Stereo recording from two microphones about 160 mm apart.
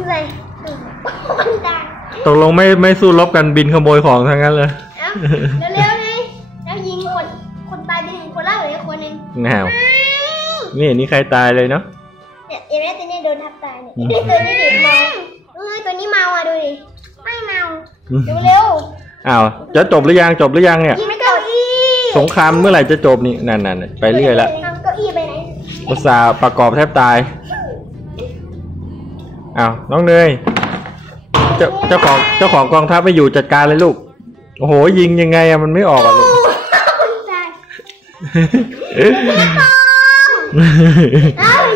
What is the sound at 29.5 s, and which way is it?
A man's voice, centre (ahead or behind).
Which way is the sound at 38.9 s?
Centre (ahead or behind).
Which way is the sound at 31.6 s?
Centre (ahead or behind).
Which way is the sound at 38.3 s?
10° right (ahead or behind).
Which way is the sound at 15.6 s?
10° left (ahead or behind).